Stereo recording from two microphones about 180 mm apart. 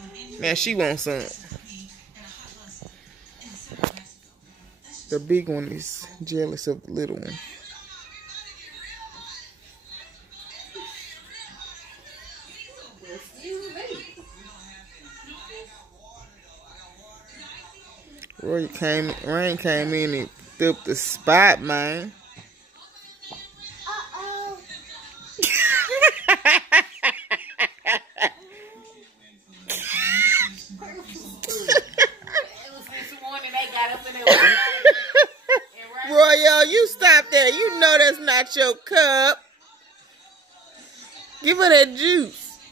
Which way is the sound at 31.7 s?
20° right (ahead or behind).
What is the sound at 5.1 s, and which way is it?
Speech, 10° right (ahead or behind).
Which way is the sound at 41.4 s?
20° right (ahead or behind).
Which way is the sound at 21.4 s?
15° right (ahead or behind).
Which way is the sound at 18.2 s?
10° right (ahead or behind).